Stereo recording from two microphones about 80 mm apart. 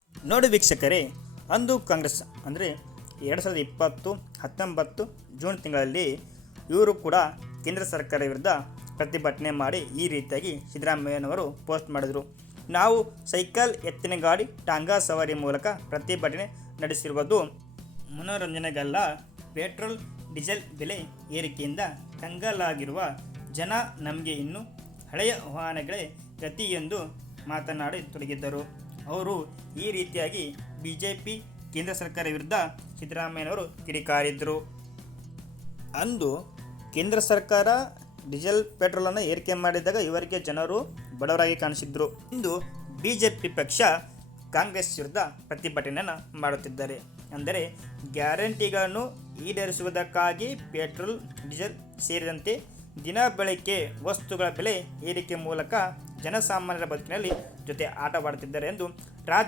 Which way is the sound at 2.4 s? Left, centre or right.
Left.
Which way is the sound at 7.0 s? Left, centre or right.
Left.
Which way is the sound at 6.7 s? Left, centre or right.
Left.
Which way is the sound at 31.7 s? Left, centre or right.
Centre.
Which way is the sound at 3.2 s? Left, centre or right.
Left.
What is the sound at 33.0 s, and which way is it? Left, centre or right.
Speech, centre.